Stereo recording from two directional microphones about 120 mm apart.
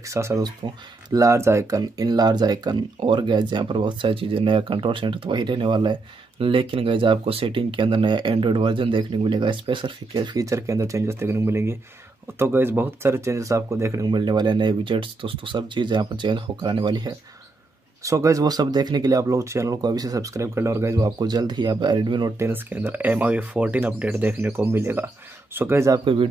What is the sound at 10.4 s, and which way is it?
Speech, 25° right (ahead or behind).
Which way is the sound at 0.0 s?
25° right (ahead or behind).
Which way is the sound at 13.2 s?
25° right (ahead or behind).